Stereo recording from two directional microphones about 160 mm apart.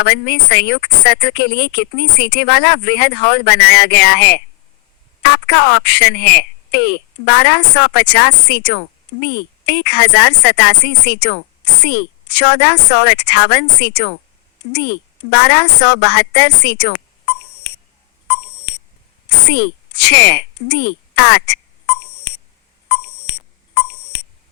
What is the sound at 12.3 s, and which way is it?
A woman's voice, 90° left.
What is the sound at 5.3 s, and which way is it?
Speech, 90° left.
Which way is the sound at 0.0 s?
90° left.